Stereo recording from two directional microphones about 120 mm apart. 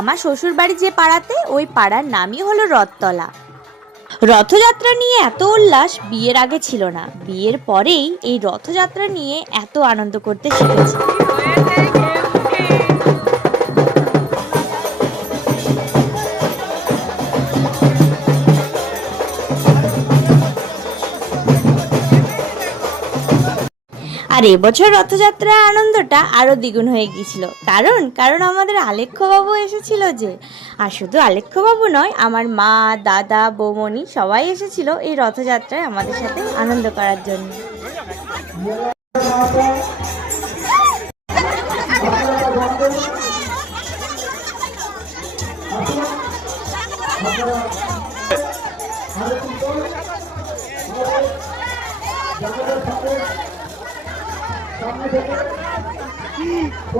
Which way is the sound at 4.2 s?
45° right (ahead or behind).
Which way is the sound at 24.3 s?
65° right (ahead or behind).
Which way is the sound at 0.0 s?
25° right (ahead or behind).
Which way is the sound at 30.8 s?
70° right (ahead or behind).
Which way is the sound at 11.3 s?
10° right (ahead or behind).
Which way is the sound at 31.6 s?
45° right (ahead or behind).